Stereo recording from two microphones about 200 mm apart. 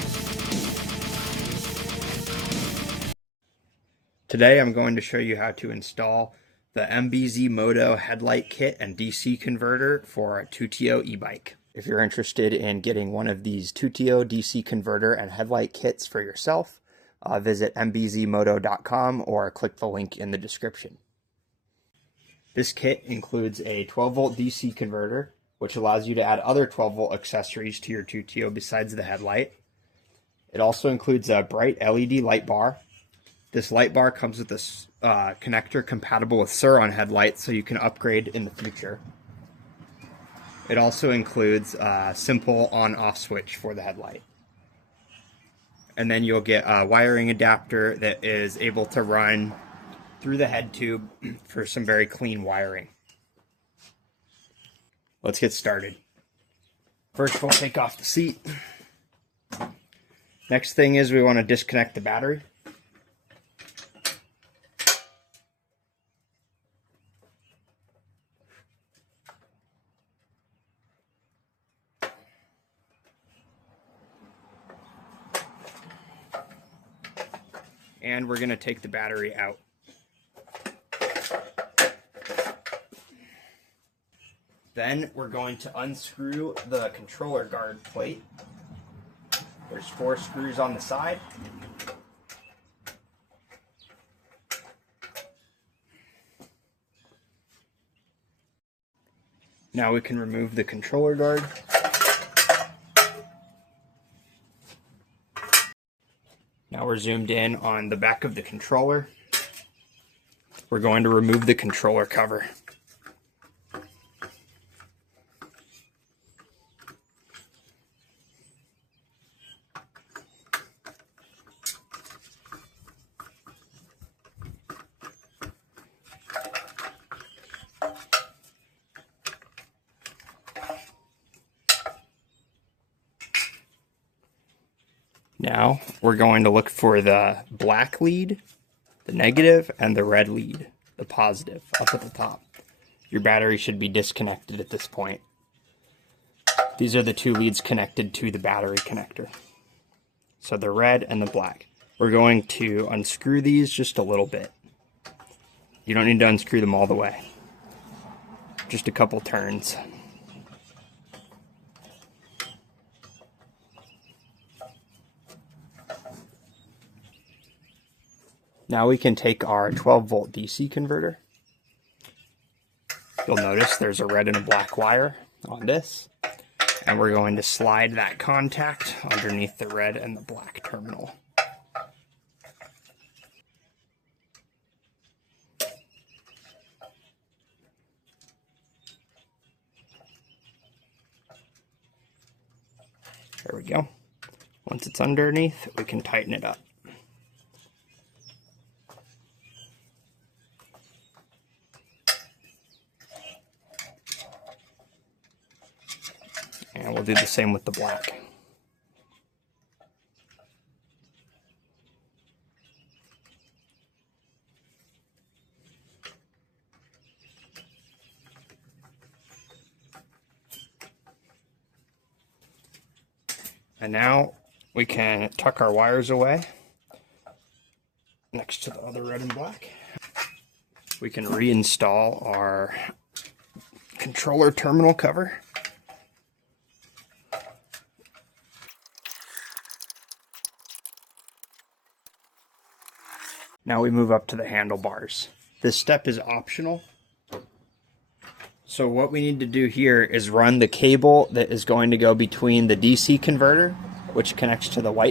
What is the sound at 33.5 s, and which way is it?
Speech, 50° left (ahead or behind).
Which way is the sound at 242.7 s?
Centre (ahead or behind).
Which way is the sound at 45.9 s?
65° left (ahead or behind).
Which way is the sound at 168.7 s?
20° left (ahead or behind).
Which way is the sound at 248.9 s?
55° left (ahead or behind).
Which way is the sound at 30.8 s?
30° left (ahead or behind).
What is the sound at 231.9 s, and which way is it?
Speech, 55° left (ahead or behind).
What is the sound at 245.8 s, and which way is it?
Speech, 40° left (ahead or behind).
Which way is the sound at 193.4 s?
40° left (ahead or behind).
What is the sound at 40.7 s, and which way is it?
Speech, 55° left (ahead or behind).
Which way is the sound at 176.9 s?
70° left (ahead or behind).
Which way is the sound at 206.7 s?
55° left (ahead or behind).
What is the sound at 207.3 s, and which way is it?
Dishes, 55° left (ahead or behind).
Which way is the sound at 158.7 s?
50° left (ahead or behind).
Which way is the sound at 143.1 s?
40° left (ahead or behind).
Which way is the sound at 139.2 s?
50° left (ahead or behind).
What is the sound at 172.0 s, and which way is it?
Vehicle, 45° left (ahead or behind).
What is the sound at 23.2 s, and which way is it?
Speech, 30° left (ahead or behind).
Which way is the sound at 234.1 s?
65° left (ahead or behind).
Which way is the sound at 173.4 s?
45° left (ahead or behind).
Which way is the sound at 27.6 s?
50° left (ahead or behind).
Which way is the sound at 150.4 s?
40° left (ahead or behind).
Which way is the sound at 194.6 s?
40° left (ahead or behind).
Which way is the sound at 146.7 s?
25° left (ahead or behind).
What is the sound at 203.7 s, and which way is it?
Tick-tock, 15° left (ahead or behind).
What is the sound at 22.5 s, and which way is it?
Speech, 55° left (ahead or behind).